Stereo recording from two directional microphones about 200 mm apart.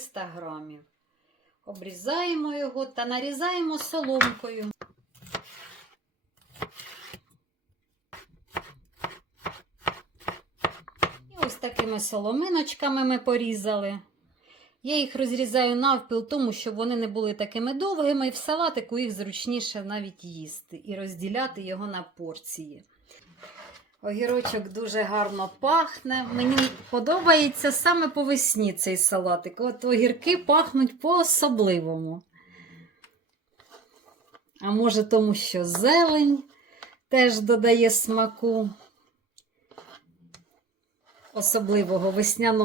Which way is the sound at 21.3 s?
35° right (ahead or behind).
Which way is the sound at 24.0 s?
40° right (ahead or behind).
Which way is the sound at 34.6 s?
40° right (ahead or behind).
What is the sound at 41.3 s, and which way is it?
A woman's voice, 55° right (ahead or behind).